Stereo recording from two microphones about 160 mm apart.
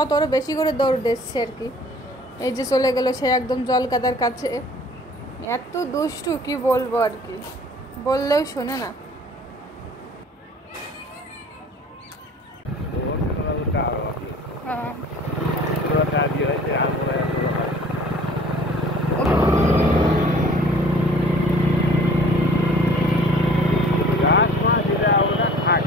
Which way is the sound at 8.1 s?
20° left (ahead or behind).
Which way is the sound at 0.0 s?
25° left (ahead or behind).